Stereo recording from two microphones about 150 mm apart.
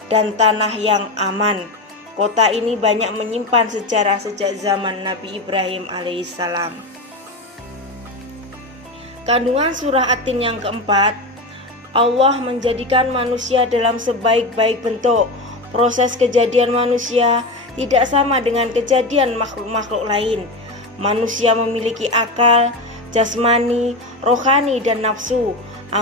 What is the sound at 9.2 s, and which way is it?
A woman's voice, 45° right (ahead or behind).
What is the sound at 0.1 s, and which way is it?
A woman's voice, 45° right (ahead or behind).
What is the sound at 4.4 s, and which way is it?
Speech, 25° right (ahead or behind).